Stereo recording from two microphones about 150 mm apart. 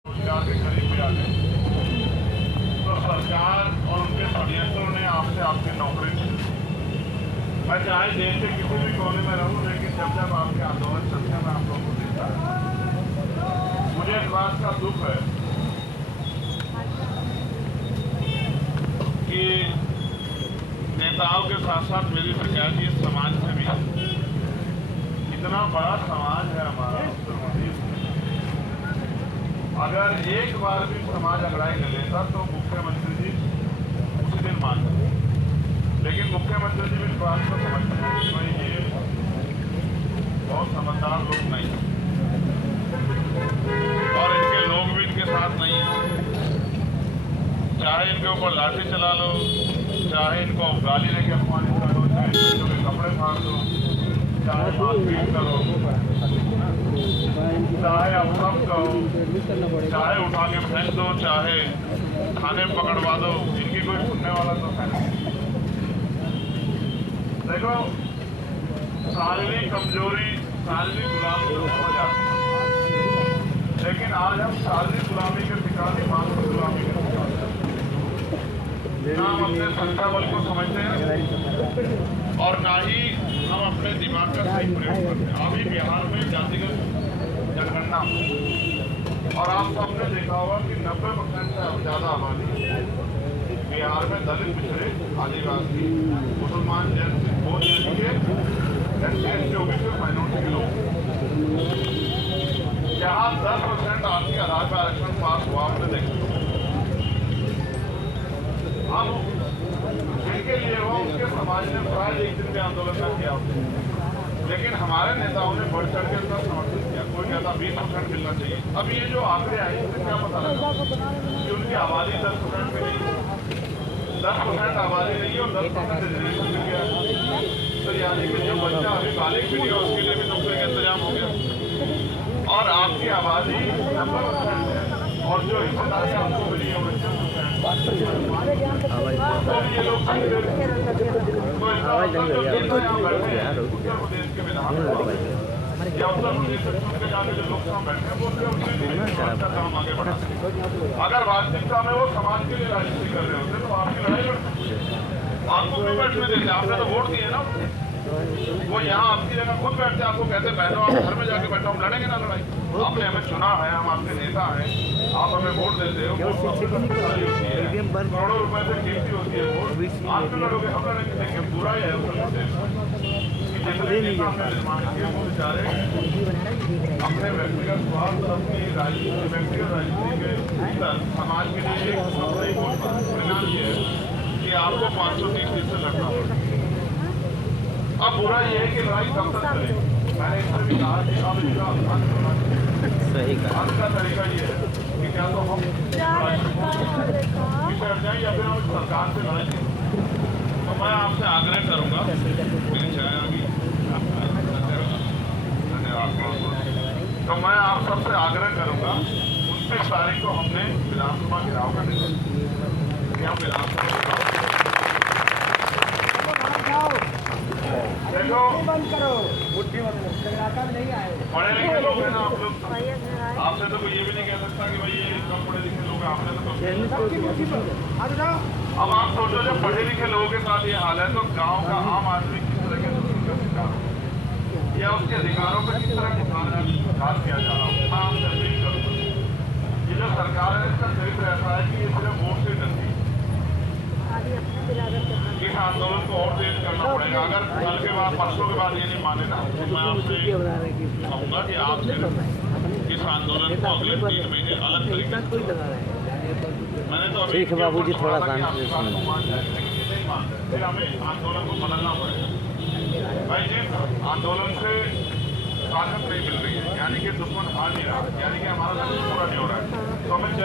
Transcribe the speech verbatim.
रोजगार के करीब भी आ गए तो सरकार और उनके षड्यंत्रों ने आपसे आपकी नौकरी छीन ली। मैं चाहे देश के किसी भी कोने में रहूं, लेकिन जब जब आपके आंदोलन चलते हैं मैं आप लोगों को देखता है, मुझे इस बात का दुख है कि नेताओं के साथ साथ मेरी शिकायत ये समाज से भी है। इतना बड़ा समाज है हमारा उत्तर प्रदेश में, अगर एक बार भी समाज अगड़ाई कर लेता तो मुख्यमंत्री जी उसी दिन मान लेते, लेकिन मुख्यमंत्री जी भी इस बात को समझते हैं कि भाई ये बहुत समझदार लोग नहीं हैं और इनके लोग भी इनके साथ नहीं हैं। चाहे इनके ऊपर लाठी चला लो, चाहे इनको गाली लेके अपमानित कर दो, चाहे बच्चों के कपड़े फाड़ दो, चाहे मारपीट करो, चाहे अपराध करो, चाहे उठा के फेंक दो, चाहे खाने पकड़वा दो, इनकी कोई सुनने वाला तो है नहीं। देखो शारीरिक कमजोरी, शारीरिक गुलामी हो जाती है, लेकिन आज हम शारीरिक गुलामी के शिकार, मानसिक गुलामी के शिकार ना हम अपने संख्या बल को समझते हैं और ना ही हम अपने दिमाग का सही प्रयोग करते हैं। अभी बिहार में जातिगत जनगणना और आप सबने देखा होगा कि नब्बे परसेंट से ज्यादा आबादी बिहार में दलित, पिछड़े, आदिवासी, मुसलमान, जैन, बहुत S C S T OBC minority के लोग। जहाँ दस परसेंट आपके आधार पर आरक्षण पास हुआ आपने देखा, अब जिनके लिए वो उनके समाज ने प्राय एक दिन के आंदोलन न किया, लेकिन हमारे नेताओं ने बढ़ चढ़ के उसका समर्थन किया। कोई कहता बीस परसेंट मिलना चाहिए। अब ये जो आंकड़े आए इससे क्या पता लगा कि उनकी आबादी दस परसेंट में नहीं, दस परसेंट आबादी नहीं है और दस परसेंट रिजर्वेशन मिल गया। तो यानी कि जो बच्चा अभी बालिग भी है उसके लिए भी नौकरी का इंतजाम हो गया और आपकी आबादी नब्बे परसेंट है और जो हिस्सेदारी आपको मिली है बच्चे ये लोग उत्तर प्रदेश के विधानसभा या उत्तर प्रदेश से चुन के जाके जो लोग बैठे हैं वो उसका काम आगे बढ़ा सके। अगर वास्तविकता में वो समाज के लिए राजनीति कर रहे होते तो आपकी लड़ाई लड़ सकते, आपको क्यों बैठने देते? आपने तो वोट दिए ना, वो यहाँ आपकी जगह खुद बैठते, आपको कहते बहनों आप घर में जाके बैठो, हम लड़ेंगे ना लड़ाई। आपने हमें चुना है, हम आपके नेता हैं, आप हमें वोट देते हो, वोट सबसे शक्तिशाली होती है, करोड़ों रुपए से कीमती होती है वोट। आप क्यों लड़ोगे? हम लड़ेंगे। लेकिन बुरा ही है उत्तर प्रदेश जितने नेता हमने निर्माण किए वो बेचारे अपने व्यक्तिगत स्वार्थ, अपनी राजनीति, व्यक्तिगत राजनीति के भीतर समाज के लिए एक नहीं बोल पाते। परिणाम ये है कि आपको पाँच सौ तीस सीट से लड़ना पड़ेगा। अब बुरा ये है कि लड़ाई कब तक चलेगी? मैंने इससे भी कहा कि अब इसका अंत होना चाहिए। अंत का तरीका ये है कि क्या तो हम पीछे हट जाएं या फिर हम सरकार से लड़ाई करें। तो मैं आपसे आग्रह करूँगा, तो मैं आप सबसे आग्रह करूँगा, उनतीस तारीख को हमने विधानसभा घेराव का निर्णय किया। हम विधानसभा देखो पढ़े लिखे लोग हैं ना आप लोग, आपसे तो कोई ये भी नहीं कह सकता कि भाई ये कम पढ़े लिखे लोग हैं। आपने तो अब आप सोचो जब पढ़े लिखे लोगों के साथ ये हाल है तो गांव का आम आदमी किस तरह के शोषण का शिकार या उसके अधिकारों पर किस तरह घात किया जा रहा हो। मैं आपसे अपील करूँगा, ये जो सरकार है इसका चरित्र ऐसा है कि ये सिर्फ वोट से डरती है। इस आंदोलन को और तेज करना पड़ेगा। अगर कल के बाद, परसों के बाद ये नहीं माने ना तो मैं आपसे कहूँगा कि आप इस आंदोलन को अगले तीन महीने अलग तरीके से, मैंने तो ठीक है बाबूजी थोड़ा सा फिर हमें आंदोलन को बदलना पड़ेगा। भाई जी आंदोलन से ताकत नहीं मिल रही है, यानी कि दुश्मन हार नहीं रहा, यानी कि हमारा पूरा नहीं हो रहा है, तो हमें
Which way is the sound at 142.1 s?
25° left (ahead or behind).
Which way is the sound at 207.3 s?
20° left (ahead or behind).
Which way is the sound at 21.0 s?
20° left (ahead or behind).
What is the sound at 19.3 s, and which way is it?
Vehicle, 25° left (ahead or behind).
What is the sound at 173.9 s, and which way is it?
Speech, 20° left (ahead or behind).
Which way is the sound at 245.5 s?
25° left (ahead or behind).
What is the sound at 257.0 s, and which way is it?
Speech, 30° left (ahead or behind).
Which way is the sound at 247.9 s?
30° left (ahead or behind).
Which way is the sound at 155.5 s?
20° left (ahead or behind).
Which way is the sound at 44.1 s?
20° left (ahead or behind).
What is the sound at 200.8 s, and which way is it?
Speech, 25° left (ahead or behind).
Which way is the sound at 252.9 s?
30° left (ahead or behind).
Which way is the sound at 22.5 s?
20° left (ahead or behind).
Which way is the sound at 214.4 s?
5° left (ahead or behind).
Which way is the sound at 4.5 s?
50° left (ahead or behind).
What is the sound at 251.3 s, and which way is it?
Speech, 25° left (ahead or behind).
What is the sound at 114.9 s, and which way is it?
Speech, 25° left (ahead or behind).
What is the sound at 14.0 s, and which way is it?
Vehicle, 30° left (ahead or behind).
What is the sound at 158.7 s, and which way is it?
Speech, 20° left (ahead or behind).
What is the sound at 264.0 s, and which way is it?
Speech, 30° left (ahead or behind).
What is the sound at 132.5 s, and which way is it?
Speech, 20° left (ahead or behind).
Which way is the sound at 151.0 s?
20° left (ahead or behind).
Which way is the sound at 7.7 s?
25° left (ahead or behind).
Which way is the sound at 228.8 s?
10° left (ahead or behind).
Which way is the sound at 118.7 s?
20° left (ahead or behind).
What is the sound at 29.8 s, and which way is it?
Speech, 25° left (ahead or behind).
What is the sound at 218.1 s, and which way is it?
Boat, 30° left (ahead or behind).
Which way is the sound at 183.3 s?
30° left (ahead or behind).